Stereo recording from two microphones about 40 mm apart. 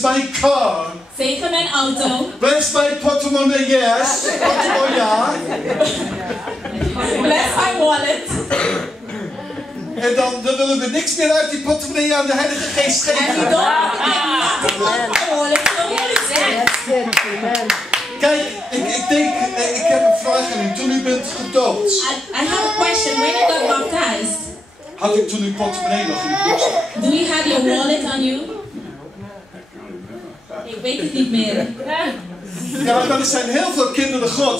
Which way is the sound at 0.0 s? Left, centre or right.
Centre.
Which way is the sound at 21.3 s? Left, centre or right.
Centre.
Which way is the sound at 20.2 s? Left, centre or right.
Centre.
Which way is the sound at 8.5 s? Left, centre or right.
Left.